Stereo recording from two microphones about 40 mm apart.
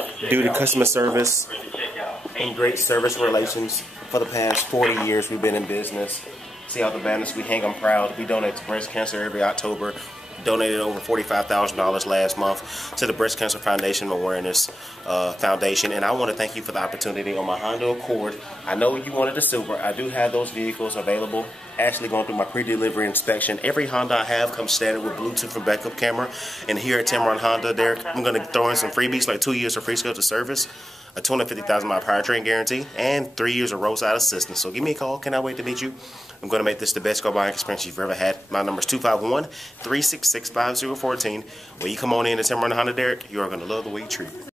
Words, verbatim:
due to customer service and great service relations for the past forty years we've been in business. See all the banners we hang, I'm proud. We donate to breast cancer every October. Donated over forty-five thousand dollars last month to the Breast Cancer Foundation Awareness uh, Foundation. And I want to thank you for the opportunity on my Honda Accord. I know you wanted a silver. I do have those vehicles available. Actually going through my pre-delivery inspection. Every Honda I have comes standard with Bluetooth and backup camera. And here at Tameron Honda, Derek, I'm going to throw in some freebies like two years of free scheduled service, a two hundred fifty thousand mile powertrain guarantee, and three years of roadside assistance. So give me a call. Cannot wait to meet you. I'm going to make this the best car buying experience you've ever had. My number is two five one, three six six, five zero one four. When you come on in to Tameron Honda, Derek, you are going to love the way you treat.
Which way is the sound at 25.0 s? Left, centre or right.
Left.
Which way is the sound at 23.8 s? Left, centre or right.
Left.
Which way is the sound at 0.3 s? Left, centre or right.
Right.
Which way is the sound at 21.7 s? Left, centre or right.
Left.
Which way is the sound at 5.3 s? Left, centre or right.
Left.